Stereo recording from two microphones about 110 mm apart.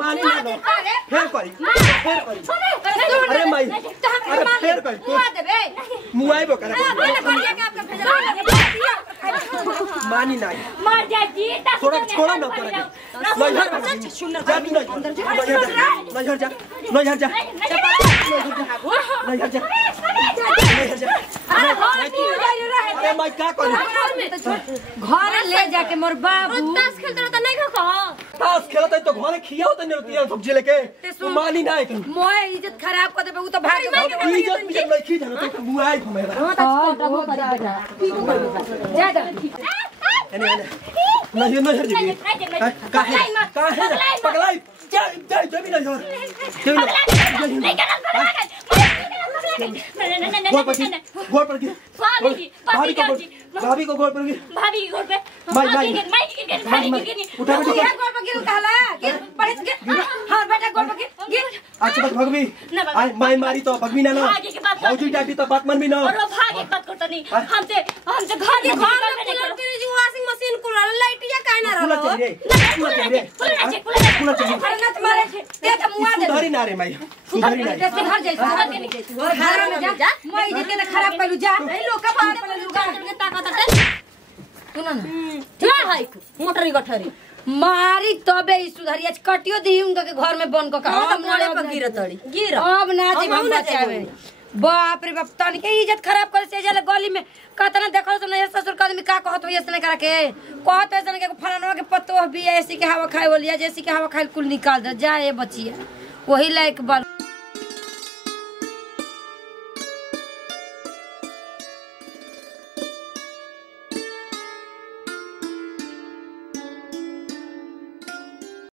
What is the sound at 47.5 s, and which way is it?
Whip, 5° right (ahead or behind).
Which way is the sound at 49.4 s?
15° right (ahead or behind).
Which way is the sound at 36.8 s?
40° left (ahead or behind).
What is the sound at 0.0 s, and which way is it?
Speech, 10° right (ahead or behind).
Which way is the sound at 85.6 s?
15° right (ahead or behind).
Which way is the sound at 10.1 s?
10° right (ahead or behind).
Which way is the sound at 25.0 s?
5° right (ahead or behind).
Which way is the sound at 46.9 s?
Centre (ahead or behind).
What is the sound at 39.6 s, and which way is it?
A woman's voice, 10° right (ahead or behind).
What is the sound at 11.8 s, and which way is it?
Speech, 10° right (ahead or behind).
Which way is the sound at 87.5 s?
Centre (ahead or behind).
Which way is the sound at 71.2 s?
Centre (ahead or behind).